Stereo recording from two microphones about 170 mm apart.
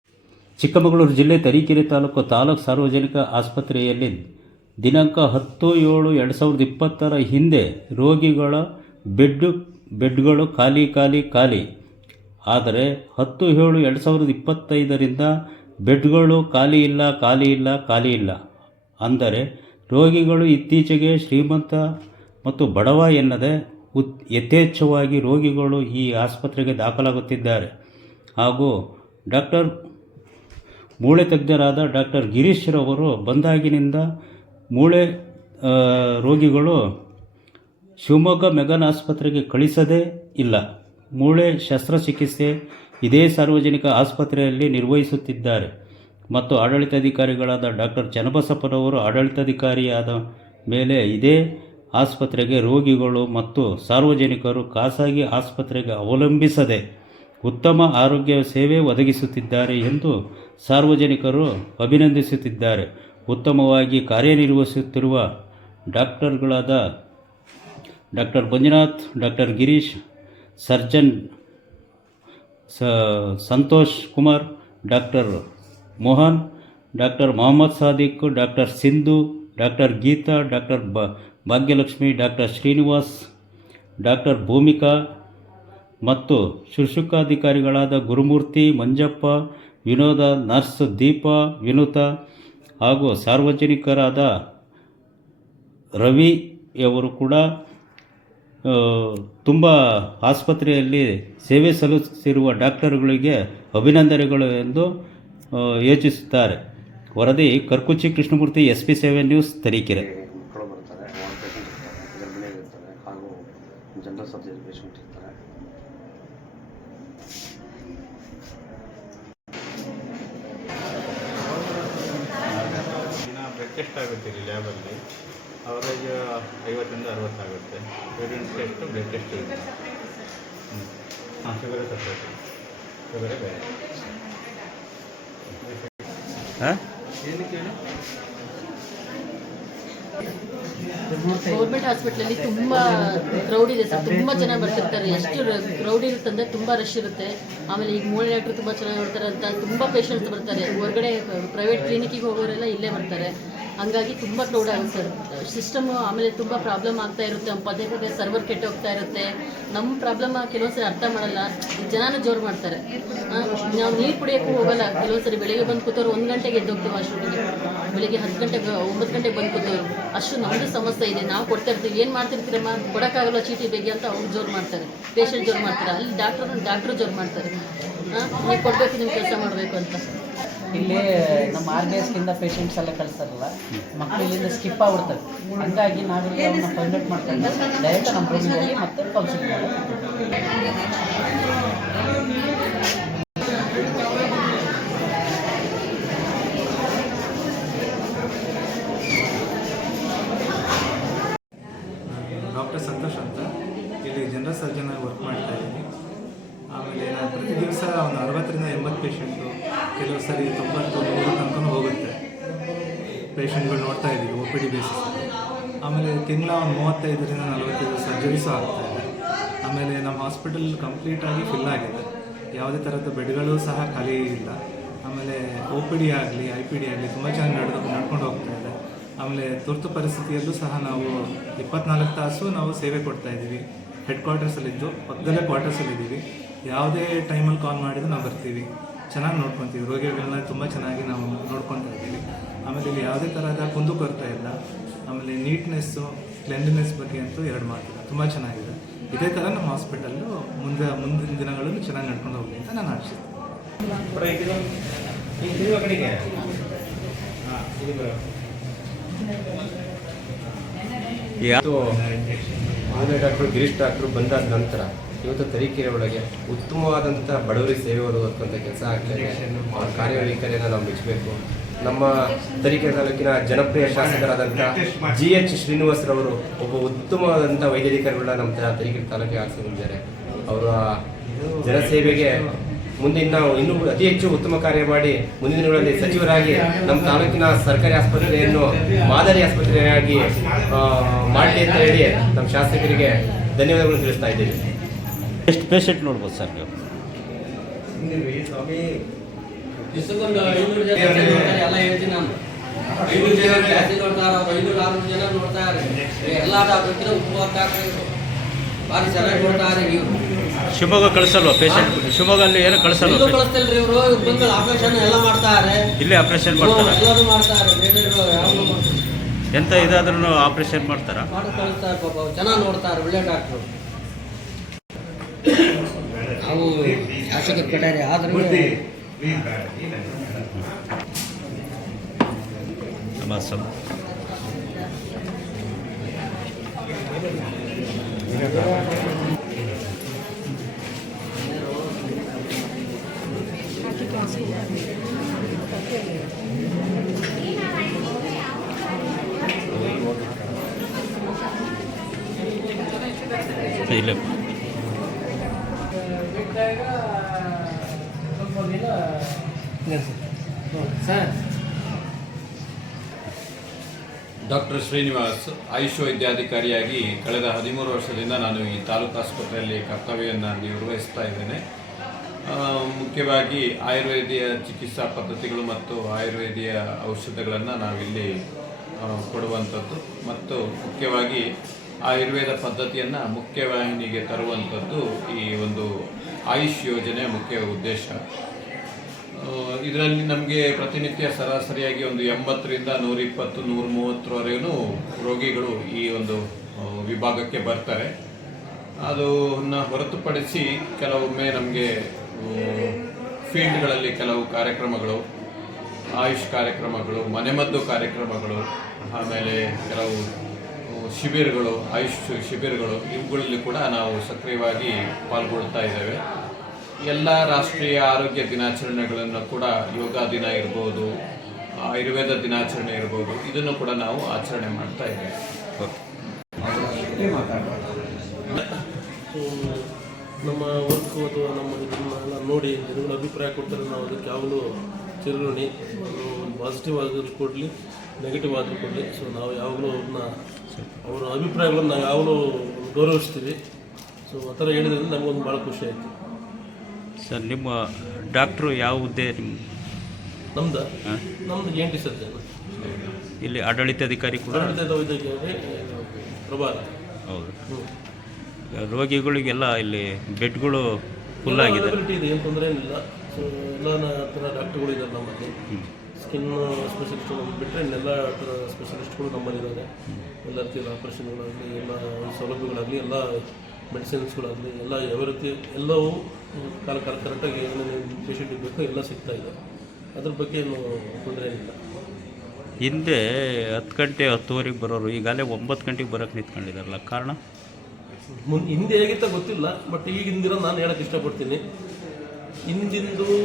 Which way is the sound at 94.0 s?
35° right (ahead or behind).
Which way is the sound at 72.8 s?
35° right (ahead or behind).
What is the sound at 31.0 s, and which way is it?
A man's voice, 30° right (ahead or behind).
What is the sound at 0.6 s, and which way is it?
Speech, 25° right (ahead or behind).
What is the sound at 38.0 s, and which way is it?
A man's voice, 30° right (ahead or behind).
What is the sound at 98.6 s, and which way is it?
Speech, 35° right (ahead or behind).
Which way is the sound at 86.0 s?
35° right (ahead or behind).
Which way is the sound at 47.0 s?
30° right (ahead or behind).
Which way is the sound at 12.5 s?
30° right (ahead or behind).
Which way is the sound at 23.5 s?
35° right (ahead or behind).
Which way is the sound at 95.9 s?
35° right (ahead or behind).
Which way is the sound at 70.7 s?
35° right (ahead or behind).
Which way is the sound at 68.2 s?
35° right (ahead or behind).